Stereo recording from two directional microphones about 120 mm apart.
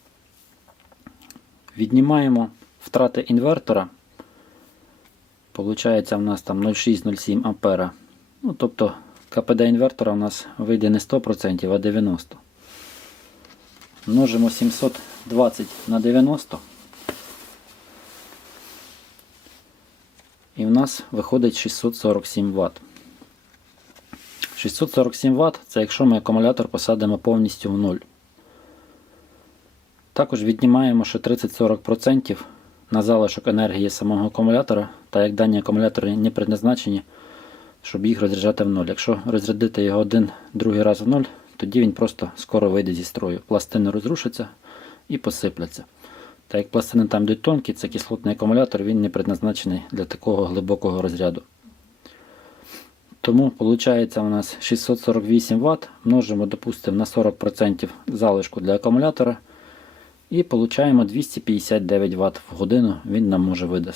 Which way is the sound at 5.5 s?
35° left (ahead or behind).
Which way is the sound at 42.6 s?
30° left (ahead or behind).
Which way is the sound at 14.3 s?
25° left (ahead or behind).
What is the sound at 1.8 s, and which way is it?
Speech, 35° left (ahead or behind).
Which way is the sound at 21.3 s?
30° left (ahead or behind).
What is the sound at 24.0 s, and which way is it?
Speech, 30° left (ahead or behind).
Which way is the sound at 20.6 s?
35° left (ahead or behind).